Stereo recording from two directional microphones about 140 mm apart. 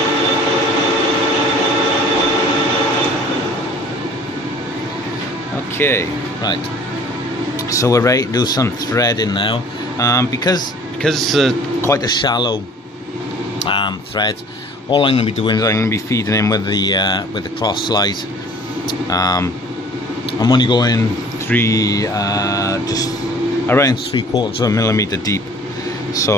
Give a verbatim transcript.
Okay, right. So we're ready to do some threading now. Um, because because it's a, quite a shallow um, thread. All I'm going to be doing is I'm going to be feeding in with the uh, with the cross slide. Um, I'm only going three, uh, just around three quarters of a millimeter deep. So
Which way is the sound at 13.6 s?
35° left (ahead or behind).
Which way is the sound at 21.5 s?
20° left (ahead or behind).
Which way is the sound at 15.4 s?
30° left (ahead or behind).